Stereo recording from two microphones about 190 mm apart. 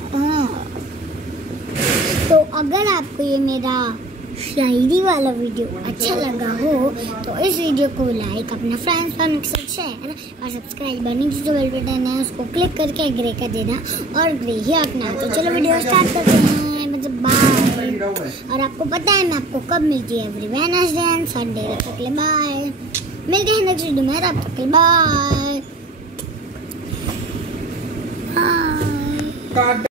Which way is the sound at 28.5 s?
65° right (ahead or behind).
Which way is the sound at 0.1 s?
30° right (ahead or behind).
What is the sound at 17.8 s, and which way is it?
A child's voice, 25° right (ahead or behind).